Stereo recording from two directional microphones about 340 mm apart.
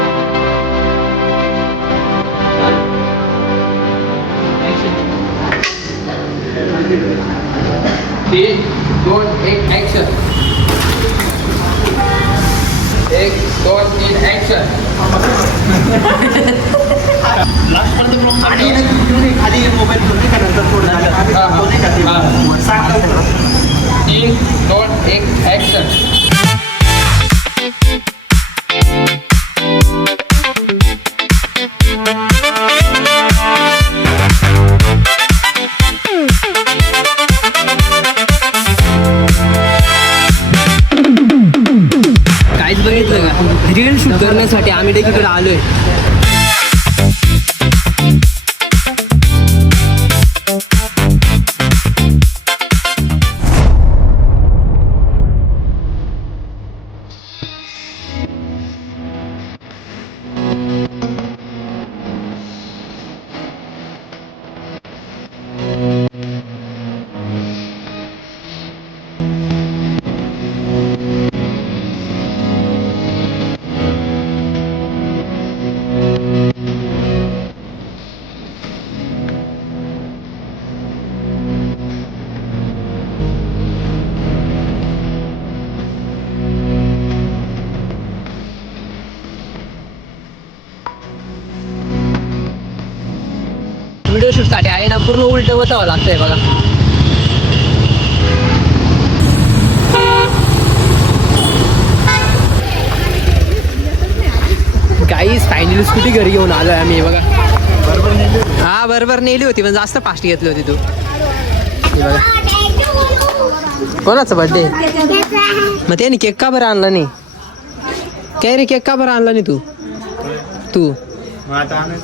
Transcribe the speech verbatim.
तीन दोन एक ऍक्शन. एक दोन तीन ऍक्शन. खाली मोबाईल ठेवले का नंतर थोडं तीन दोन एक ऍक्शन. बघितलं का रील शूट करण्यासाठी आम्ही देखील आलोय. व्हिडिओ शूट साठी आहे ना पूर्ण उलट बसावं लागतंय बघा. गाईस फायनली स्कूटी घरी घेऊन आलोय आम्ही बघा. हा बरोबर नेली होती पण जास्त फास्ट घेतली होती तू. बघा कोणाचा बर्थडे मग त्याने केक का बरं आणला नाही. काय रे केक का बरं आणला नाही तू तू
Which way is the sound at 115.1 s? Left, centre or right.
Centre.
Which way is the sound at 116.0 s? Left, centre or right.
Centre.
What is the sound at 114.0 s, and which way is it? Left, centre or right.
Speech, centre.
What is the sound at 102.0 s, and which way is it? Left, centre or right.
Vehicle, centre.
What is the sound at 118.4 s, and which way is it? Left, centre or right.
Speech, centre.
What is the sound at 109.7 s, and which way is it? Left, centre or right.
Speech, left.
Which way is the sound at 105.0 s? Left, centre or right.
Centre.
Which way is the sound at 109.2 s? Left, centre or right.
Left.